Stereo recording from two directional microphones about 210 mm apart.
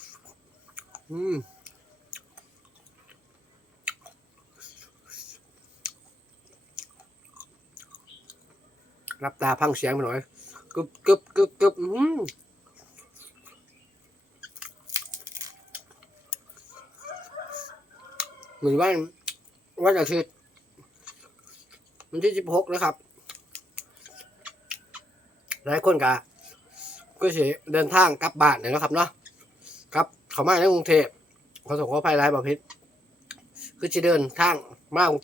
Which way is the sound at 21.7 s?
5° right (ahead or behind).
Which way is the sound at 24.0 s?
5° right (ahead or behind).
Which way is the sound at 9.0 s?
5° right (ahead or behind).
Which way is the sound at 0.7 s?
5° right (ahead or behind).